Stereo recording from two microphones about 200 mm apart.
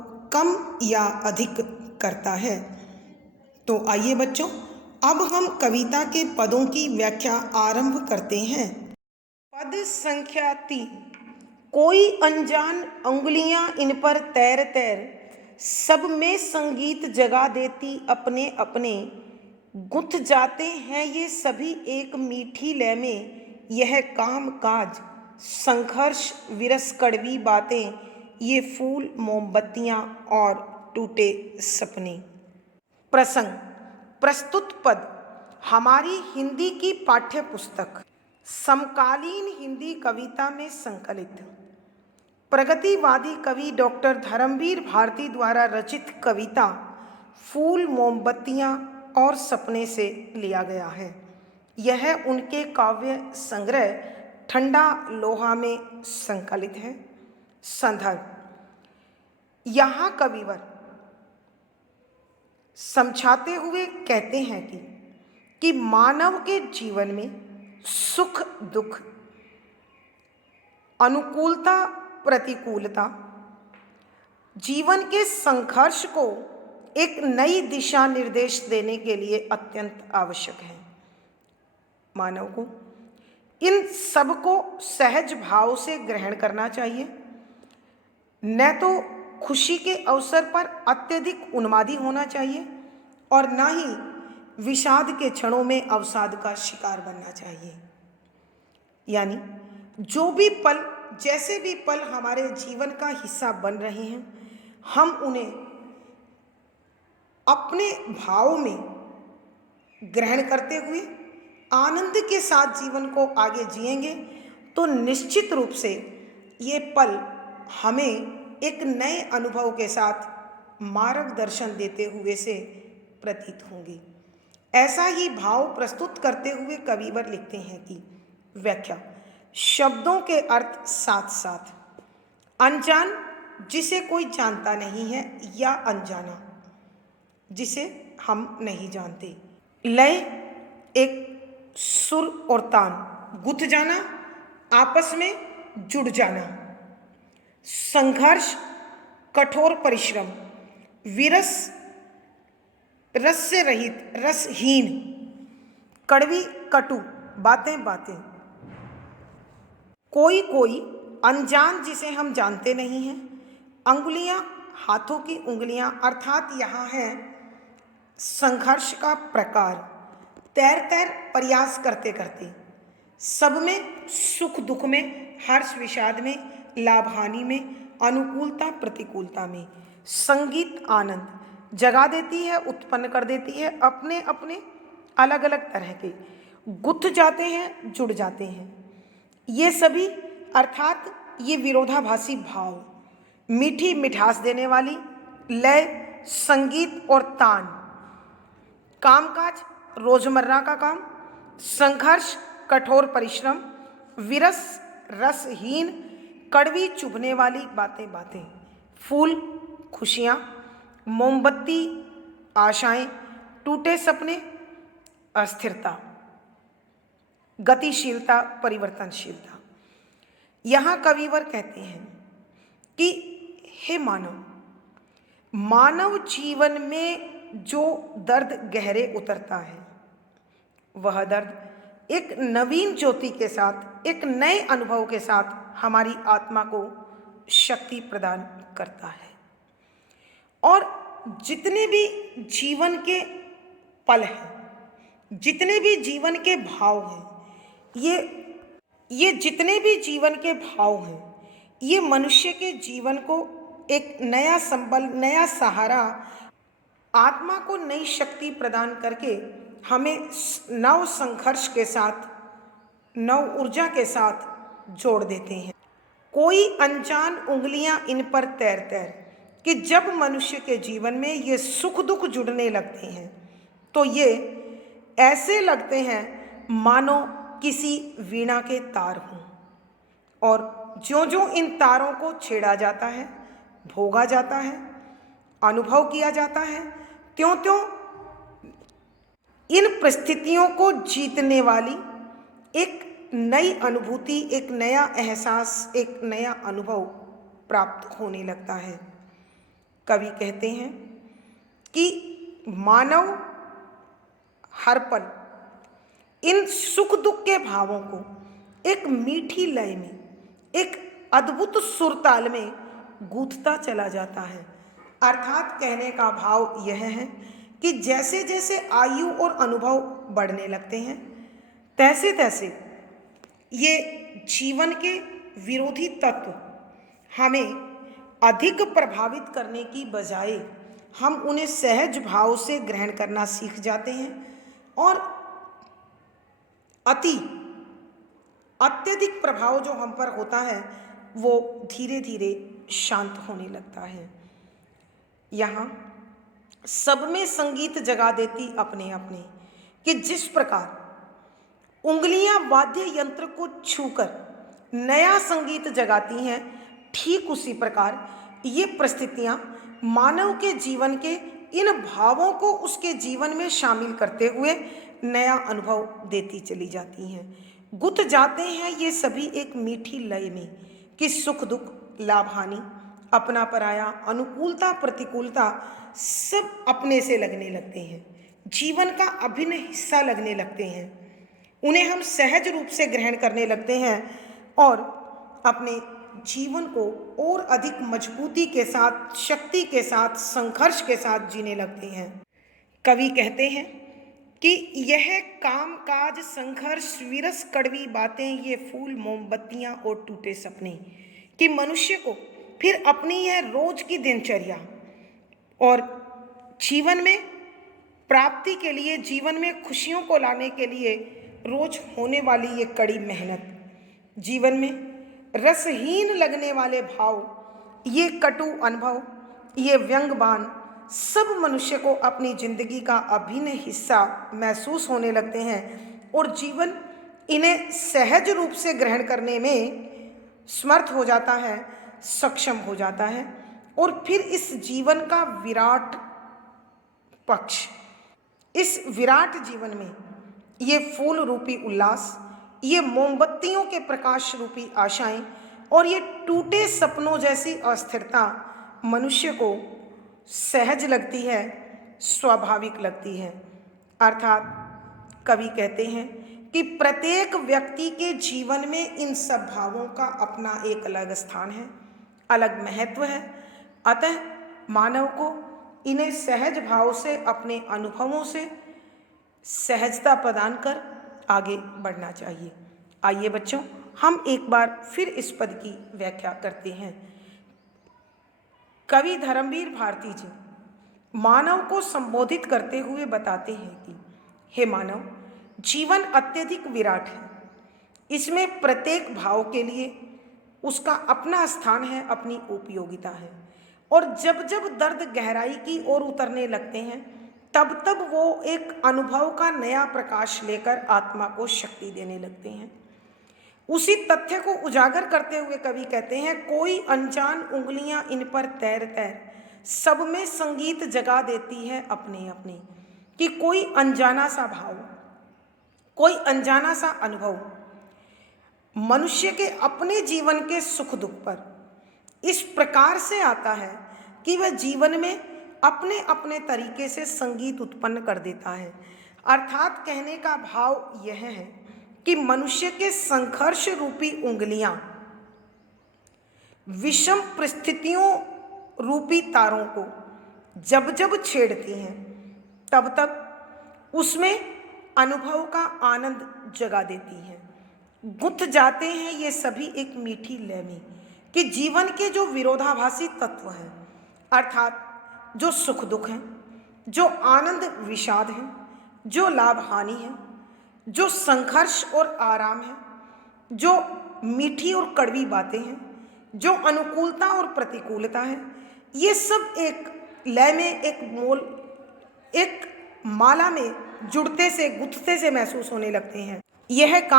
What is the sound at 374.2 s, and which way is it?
A woman's voice, 30° right (ahead or behind).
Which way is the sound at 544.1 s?
25° right (ahead or behind).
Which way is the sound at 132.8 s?
30° right (ahead or behind).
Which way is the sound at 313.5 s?
30° right (ahead or behind).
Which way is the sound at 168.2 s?
30° right (ahead or behind).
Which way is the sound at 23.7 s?
30° right (ahead or behind).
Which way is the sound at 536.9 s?
30° right (ahead or behind).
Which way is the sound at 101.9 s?
35° right (ahead or behind).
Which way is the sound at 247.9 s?
30° right (ahead or behind).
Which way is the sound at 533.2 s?
30° right (ahead or behind).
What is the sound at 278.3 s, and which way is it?
A woman's voice, 40° right (ahead or behind).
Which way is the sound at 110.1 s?
35° right (ahead or behind).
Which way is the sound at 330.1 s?
30° right (ahead or behind).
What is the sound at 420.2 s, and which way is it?
A man's voice, 30° right (ahead or behind).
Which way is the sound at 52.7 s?
15° right (ahead or behind).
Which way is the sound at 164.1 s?
30° right (ahead or behind).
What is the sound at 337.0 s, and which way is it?
A woman's voice, 15° right (ahead or behind).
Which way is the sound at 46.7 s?
Centre (ahead or behind).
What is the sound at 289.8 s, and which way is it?
A woman's voice, 30° right (ahead or behind).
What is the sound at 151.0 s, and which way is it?
A woman's voice, 35° right (ahead or behind).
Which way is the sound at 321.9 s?
30° right (ahead or behind).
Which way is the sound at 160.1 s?
30° right (ahead or behind).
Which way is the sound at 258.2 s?
30° right (ahead or behind).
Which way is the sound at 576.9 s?
30° right (ahead or behind).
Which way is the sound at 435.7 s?
30° right (ahead or behind).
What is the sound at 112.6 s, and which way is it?
A woman's voice, 15° right (ahead or behind).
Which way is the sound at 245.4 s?
35° right (ahead or behind).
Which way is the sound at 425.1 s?
25° right (ahead or behind).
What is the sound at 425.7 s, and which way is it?
A man's voice, 5° right (ahead or behind).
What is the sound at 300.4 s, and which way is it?
A woman's voice, 40° right (ahead or behind).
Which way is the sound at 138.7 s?
35° right (ahead or behind).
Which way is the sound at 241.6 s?
35° right (ahead or behind).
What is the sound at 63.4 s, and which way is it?
A woman's voice, centre (ahead or behind).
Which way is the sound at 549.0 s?
5° right (ahead or behind).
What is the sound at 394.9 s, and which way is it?
A woman's voice, 40° right (ahead or behind).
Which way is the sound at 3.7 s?
35° right (ahead or behind).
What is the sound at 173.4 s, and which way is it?
A woman's voice, 30° right (ahead or behind).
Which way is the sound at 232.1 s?
5° right (ahead or behind).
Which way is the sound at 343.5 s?
35° right (ahead or behind).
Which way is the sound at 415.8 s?
30° right (ahead or behind).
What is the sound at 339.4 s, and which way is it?
A woman's voice, 35° right (ahead or behind).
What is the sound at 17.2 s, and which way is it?
Speech, 25° right (ahead or behind).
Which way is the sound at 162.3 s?
30° right (ahead or behind).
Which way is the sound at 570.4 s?
10° right (ahead or behind).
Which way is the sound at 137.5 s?
35° right (ahead or behind).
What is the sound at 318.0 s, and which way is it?
A woman's voice, 35° right (ahead or behind).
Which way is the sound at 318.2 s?
15° right (ahead or behind).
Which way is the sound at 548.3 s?
25° right (ahead or behind).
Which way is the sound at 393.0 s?
35° right (ahead or behind).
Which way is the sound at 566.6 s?
30° right (ahead or behind).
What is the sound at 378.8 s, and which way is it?
A woman's voice, 35° right (ahead or behind).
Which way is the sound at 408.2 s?
35° right (ahead or behind).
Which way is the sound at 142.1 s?
30° right (ahead or behind).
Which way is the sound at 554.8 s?
35° right (ahead or behind).